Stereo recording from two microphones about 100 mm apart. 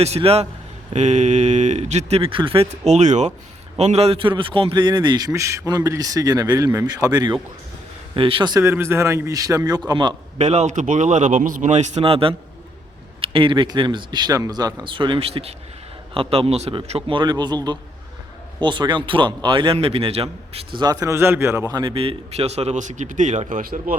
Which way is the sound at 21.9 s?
80° right.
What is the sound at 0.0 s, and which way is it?
A man's voice, 90° right.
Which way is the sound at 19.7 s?
65° right (ahead or behind).